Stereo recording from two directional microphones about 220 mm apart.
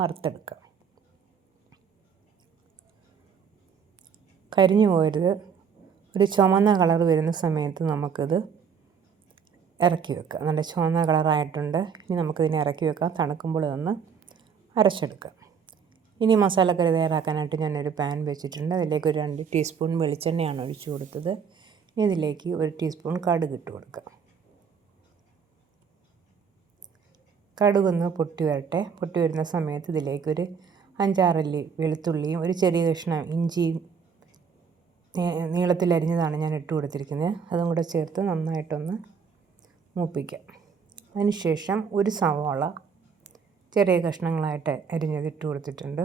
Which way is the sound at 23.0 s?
15° right (ahead or behind).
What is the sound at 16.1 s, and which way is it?
A woman's voice, 20° right (ahead or behind).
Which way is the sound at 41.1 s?
20° right (ahead or behind).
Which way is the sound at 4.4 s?
20° right (ahead or behind).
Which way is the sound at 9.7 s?
20° right (ahead or behind).